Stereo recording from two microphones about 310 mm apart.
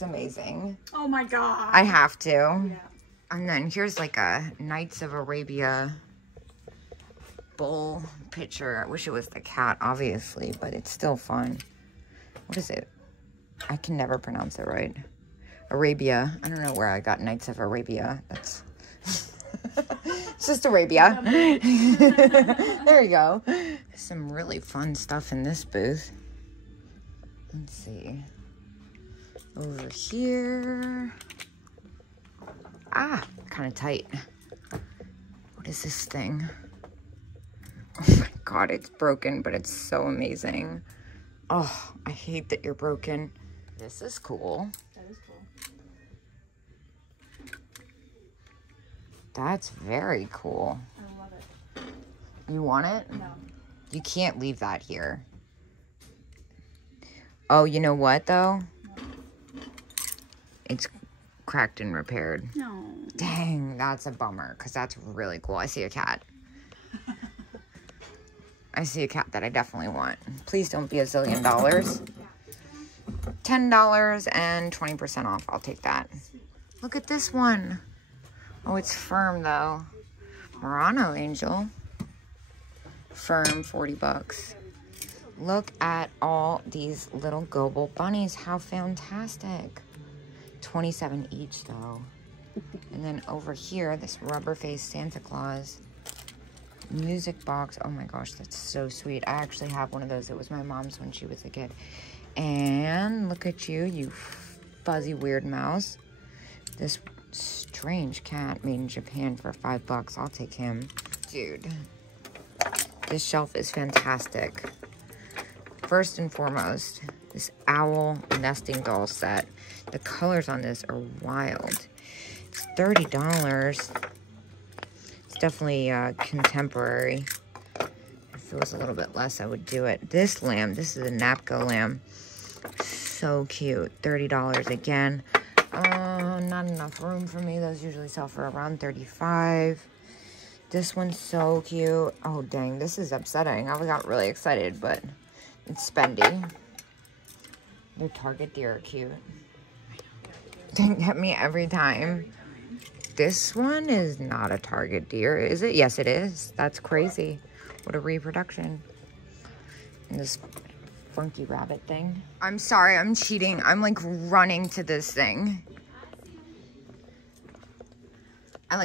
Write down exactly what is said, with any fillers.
amazing. Oh my God. I have to. Yeah. And then here's like a Knights of Arabia bowl picture. I wish it was the cat, obviously, but it's still fun. What is it? I can never pronounce it right. Arabia. I don't know where I got Knights of Arabia. That's it's just Arabia. There you go. Some really fun stuff in this booth. Let's see. Over here. Ah, kind of tight. What is this thing? Oh my God, it's broken, but it's so amazing. Oh, I hate that you're broken. This is cool. That is cool. That's very cool. I love it. You want it? No. You can't leave that here. Oh, you know what, though? No. It's cracked and repaired. No. Dang, that's a bummer, because that's really cool. I see a cat. I see a cat that I definitely want. Please don't be a zillion dollars. ten dollars and twenty percent off. I'll take that. Look at this one. Oh, it's firm, though. Murano Angel. Firm, forty bucks. Look at all these little Goble bunnies. How fantastic. twenty-seven each, though. And then over here, this rubber-faced Santa Claus music box. Oh my gosh, that's so sweet. I actually have one of those. It was my mom's when she was a kid. And look at you, you fuzzy weird mouse. This strange cat made in Japan for five bucks. I'll take him. Dude, this shelf is fantastic. First and foremost, this owl nesting doll set. The colors on this are wild. It's thirty dollars. It's definitely uh, contemporary. If it was a little bit less, I would do it. This lamb, this is a Napco lamb. So cute. thirty dollars again. Uh, not enough room for me. Those usually sell for around thirty-five dollars. This one's so cute. Oh, dang. This is upsetting. I got really excited, but it's spendy. The Target deer are cute. They get me every time. This one is not a Target deer, is it? Yes, it is. That's crazy. What a reproduction. And this funky rabbit thing. I'm sorry, I'm cheating. I'm like running to this thing.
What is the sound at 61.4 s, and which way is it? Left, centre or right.
Speech, centre.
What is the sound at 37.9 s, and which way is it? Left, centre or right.
Speech, centre.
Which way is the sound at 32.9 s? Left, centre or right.
Centre.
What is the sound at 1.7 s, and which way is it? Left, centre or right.
Speech, centre.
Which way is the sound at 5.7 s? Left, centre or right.
Centre.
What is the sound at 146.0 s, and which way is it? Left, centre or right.
Speech, centre.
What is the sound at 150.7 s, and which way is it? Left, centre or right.
Speech, centre.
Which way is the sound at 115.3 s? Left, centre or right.
Centre.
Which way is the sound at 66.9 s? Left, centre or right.
Right.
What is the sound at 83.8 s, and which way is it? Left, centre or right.
Speech, centre.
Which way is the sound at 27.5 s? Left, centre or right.
Left.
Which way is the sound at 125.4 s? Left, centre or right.
Centre.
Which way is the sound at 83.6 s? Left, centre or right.
Left.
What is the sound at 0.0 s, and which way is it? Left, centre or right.
Speech, centre.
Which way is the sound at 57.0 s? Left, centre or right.
Centre.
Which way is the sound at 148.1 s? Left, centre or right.
Centre.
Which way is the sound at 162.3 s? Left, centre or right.
Centre.